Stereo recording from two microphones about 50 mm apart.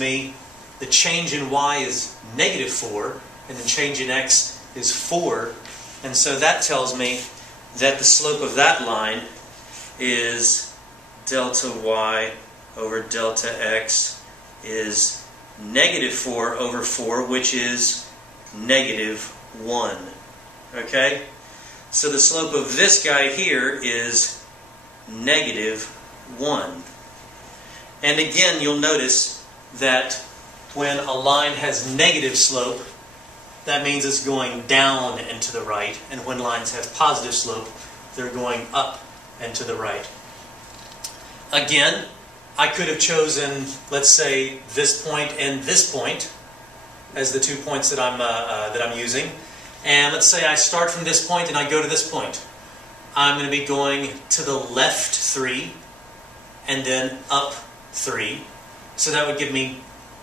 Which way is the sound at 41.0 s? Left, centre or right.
Centre.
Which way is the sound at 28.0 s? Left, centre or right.
Centre.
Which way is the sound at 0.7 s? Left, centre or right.
Centre.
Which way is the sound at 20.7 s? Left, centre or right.
Centre.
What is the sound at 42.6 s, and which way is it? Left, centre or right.
A man's voice, centre.